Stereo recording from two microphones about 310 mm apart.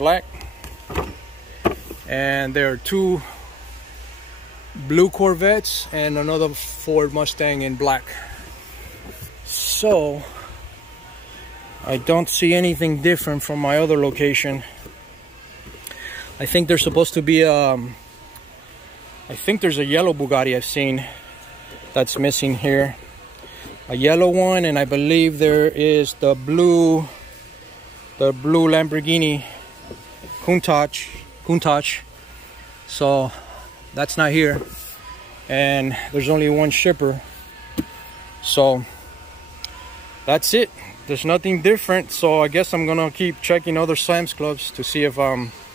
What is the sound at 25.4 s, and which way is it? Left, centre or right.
Speech, right.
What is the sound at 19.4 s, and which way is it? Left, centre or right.
Speech, centre.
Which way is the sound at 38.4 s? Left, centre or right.
Centre.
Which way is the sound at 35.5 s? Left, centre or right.
Centre.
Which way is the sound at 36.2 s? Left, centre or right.
Right.